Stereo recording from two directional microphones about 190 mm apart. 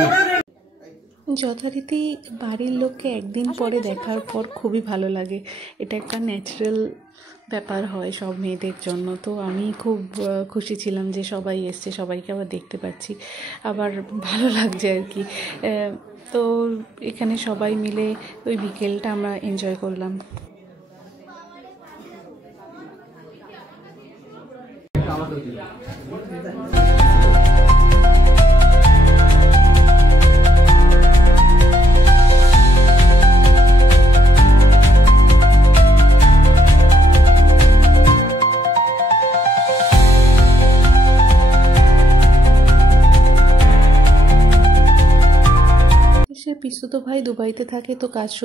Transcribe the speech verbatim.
যথারীতি বাড়ির লোককে একদিন পরে দেখার পর খুবই ভালো লাগে, এটা একটা ন্যাচারাল ব্যাপার হয় সব মেয়েদের জন্য। তো আমি খুব খুশি ছিলাম যে সবাই এসছে, সবাইকে আবার দেখতে পাচ্ছি, আবার ভালো লাগছে আর কি। তো এখানে সবাই মিলে ওই বিকেলটা আমরা এনজয় করলাম। পিসতুতো ভাই দুবাইতে থাকে, তো কাজ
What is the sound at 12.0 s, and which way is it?
Speech, 5° left (ahead or behind).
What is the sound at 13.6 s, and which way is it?
Speech, 5° left (ahead or behind).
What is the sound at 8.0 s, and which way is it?
Speech, 20° right (ahead or behind).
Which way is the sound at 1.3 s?
30° right (ahead or behind).